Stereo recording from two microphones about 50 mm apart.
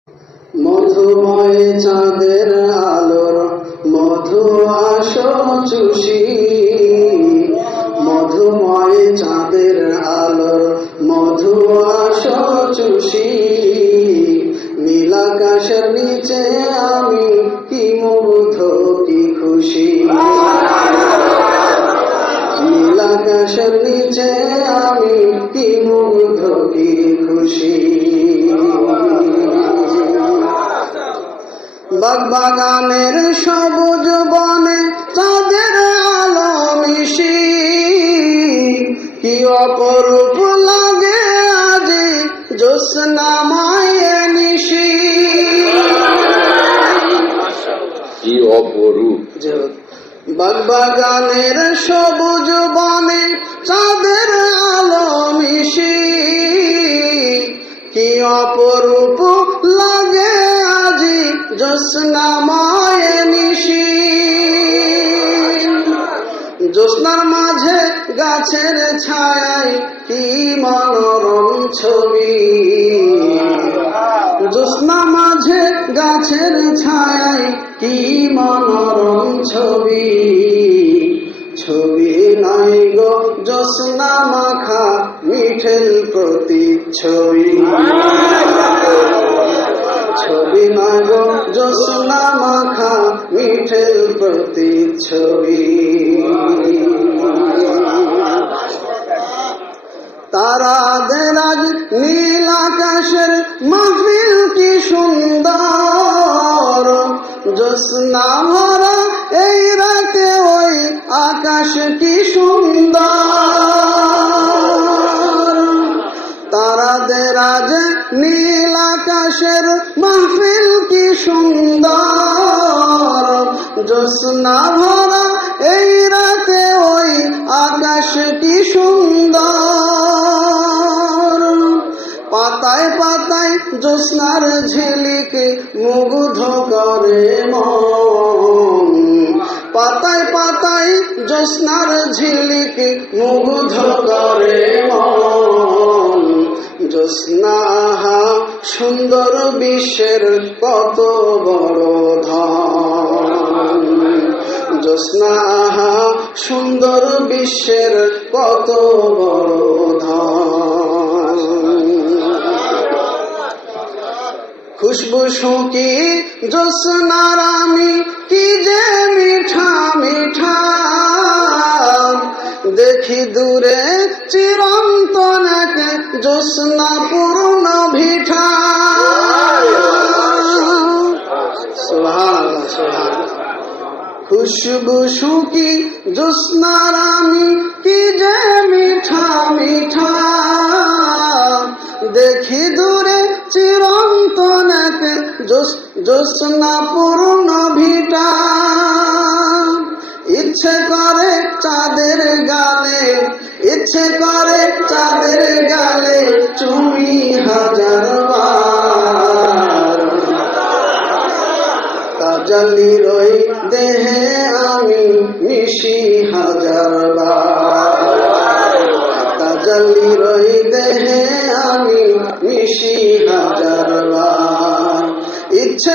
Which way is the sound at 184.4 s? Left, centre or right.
Right.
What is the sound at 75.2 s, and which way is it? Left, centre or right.
Music, right.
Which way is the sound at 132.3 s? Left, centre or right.
Right.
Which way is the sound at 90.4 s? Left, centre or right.
Right.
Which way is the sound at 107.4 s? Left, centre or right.
Right.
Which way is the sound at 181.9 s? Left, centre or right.
Centre.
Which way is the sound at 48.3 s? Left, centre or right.
Right.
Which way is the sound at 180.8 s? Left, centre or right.
Centre.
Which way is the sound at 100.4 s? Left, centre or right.
Right.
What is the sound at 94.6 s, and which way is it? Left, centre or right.
Mantra, right.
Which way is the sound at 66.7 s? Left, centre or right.
Right.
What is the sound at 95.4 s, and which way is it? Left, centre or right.
Chant, right.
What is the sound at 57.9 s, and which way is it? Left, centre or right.
Female singing, right.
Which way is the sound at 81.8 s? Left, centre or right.
Right.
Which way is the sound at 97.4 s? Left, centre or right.
Right.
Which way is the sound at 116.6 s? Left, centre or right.
Right.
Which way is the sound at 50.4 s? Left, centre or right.
Centre.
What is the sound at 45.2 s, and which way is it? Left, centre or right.
Music, right.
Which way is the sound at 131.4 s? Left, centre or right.
Right.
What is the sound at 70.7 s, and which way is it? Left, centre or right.
Music, right.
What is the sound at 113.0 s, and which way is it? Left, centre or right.
Music, right.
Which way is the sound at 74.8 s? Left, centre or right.
Right.